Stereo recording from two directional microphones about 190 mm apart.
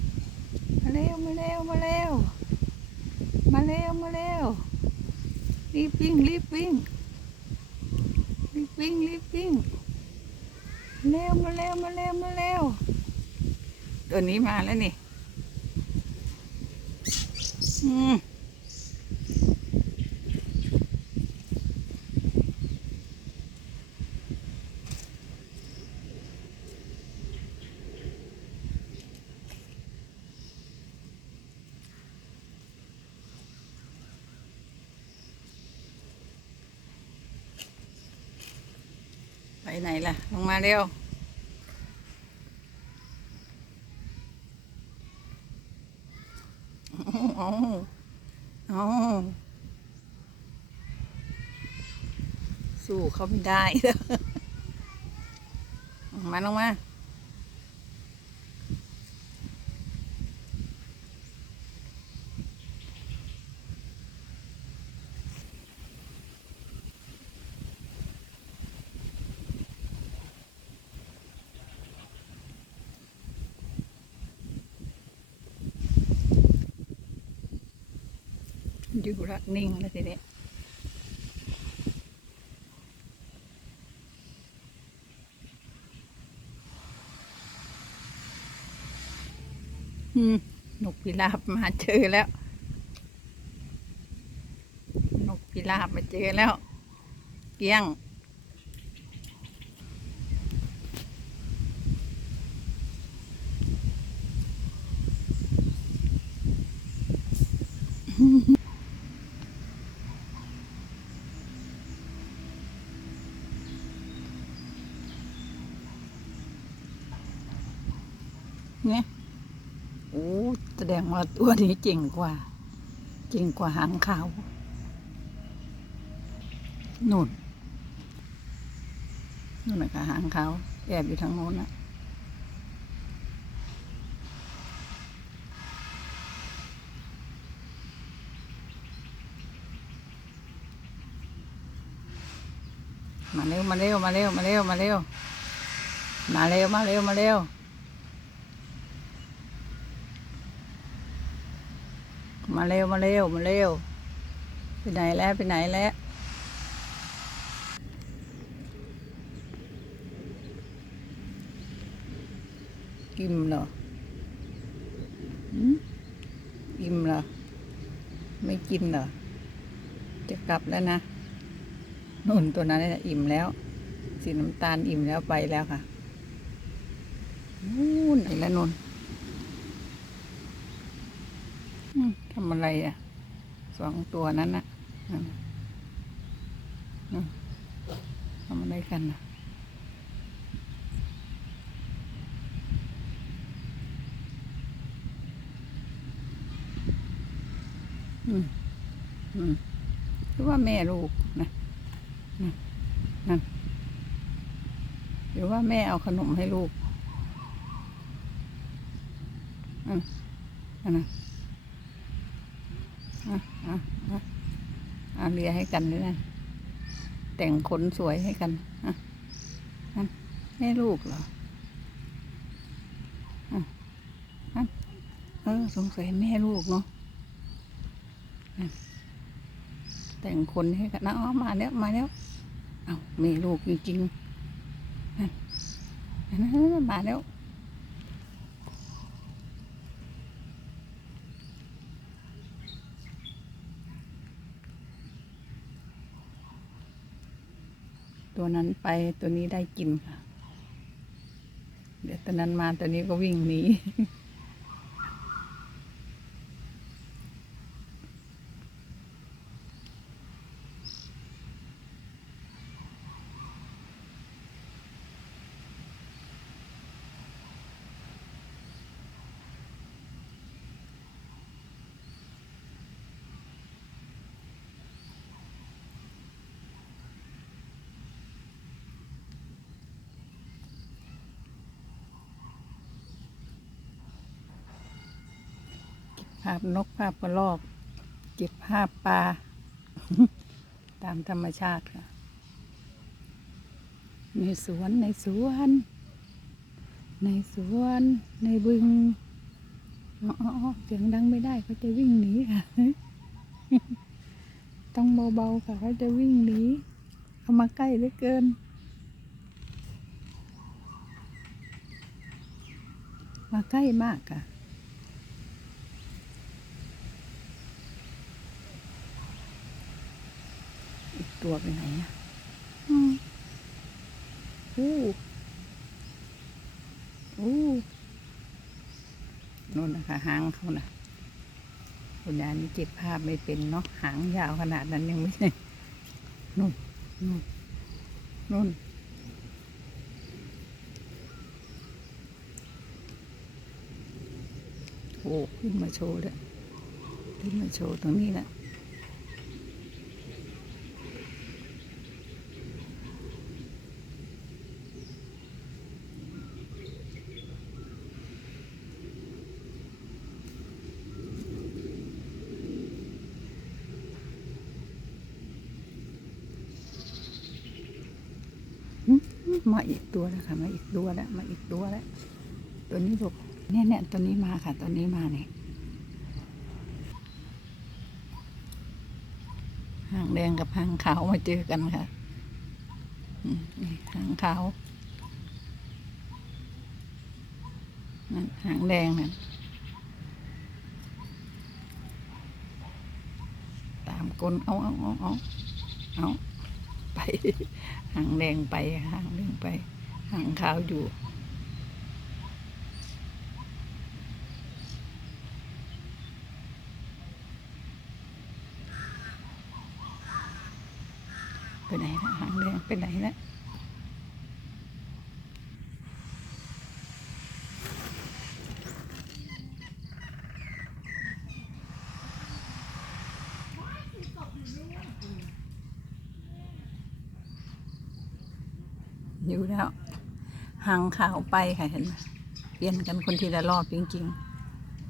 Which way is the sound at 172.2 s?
10° right (ahead or behind).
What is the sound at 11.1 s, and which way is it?
Speech, 5° right (ahead or behind).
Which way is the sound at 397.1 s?
5° right (ahead or behind).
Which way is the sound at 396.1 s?
Centre (ahead or behind).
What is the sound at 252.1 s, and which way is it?
Speech, 5° right (ahead or behind).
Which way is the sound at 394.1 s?
5° right (ahead or behind).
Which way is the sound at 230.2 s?
Centre (ahead or behind).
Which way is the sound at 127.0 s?
Centre (ahead or behind).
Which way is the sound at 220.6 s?
5° right (ahead or behind).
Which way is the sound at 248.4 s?
5° right (ahead or behind).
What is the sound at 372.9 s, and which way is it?
Speech, 10° right (ahead or behind).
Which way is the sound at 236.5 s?
5° right (ahead or behind).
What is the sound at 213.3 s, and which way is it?
Speech, 5° right (ahead or behind).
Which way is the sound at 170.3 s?
10° right (ahead or behind).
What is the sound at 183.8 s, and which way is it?
Speech, 5° right (ahead or behind).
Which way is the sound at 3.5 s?
5° right (ahead or behind).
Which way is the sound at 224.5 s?
5° right (ahead or behind).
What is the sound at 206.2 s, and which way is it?
Speech, 5° right (ahead or behind).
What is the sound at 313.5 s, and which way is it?
Speech, 10° right (ahead or behind).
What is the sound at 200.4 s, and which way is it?
Speech, 5° right (ahead or behind).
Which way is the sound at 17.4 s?
20° right (ahead or behind).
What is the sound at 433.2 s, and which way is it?
Speech, 10° left (ahead or behind).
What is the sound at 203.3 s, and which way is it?
Speech, 5° right (ahead or behind).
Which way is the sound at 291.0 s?
10° right (ahead or behind).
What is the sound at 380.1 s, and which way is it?
Speech, centre (ahead or behind).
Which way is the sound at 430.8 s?
5° right (ahead or behind).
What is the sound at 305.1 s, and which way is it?
Speech, centre (ahead or behind).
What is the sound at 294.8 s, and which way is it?
Speech, 5° right (ahead or behind).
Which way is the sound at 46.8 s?
Centre (ahead or behind).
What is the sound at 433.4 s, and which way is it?
A woman's voice, 5° right (ahead or behind).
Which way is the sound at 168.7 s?
10° right (ahead or behind).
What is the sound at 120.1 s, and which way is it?
Speech, centre (ahead or behind).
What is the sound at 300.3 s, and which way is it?
Speech, 5° right (ahead or behind).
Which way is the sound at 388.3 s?
5° right (ahead or behind).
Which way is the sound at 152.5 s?
5° right (ahead or behind).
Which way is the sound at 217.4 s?
5° right (ahead or behind).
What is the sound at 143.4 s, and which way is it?
Speech, centre (ahead or behind).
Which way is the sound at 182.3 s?
10° right (ahead or behind).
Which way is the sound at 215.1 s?
5° right (ahead or behind).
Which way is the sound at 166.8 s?
10° right (ahead or behind).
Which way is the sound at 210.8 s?
5° right (ahead or behind).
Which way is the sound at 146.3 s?
5° right (ahead or behind).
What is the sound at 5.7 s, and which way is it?
Speech, 5° right (ahead or behind).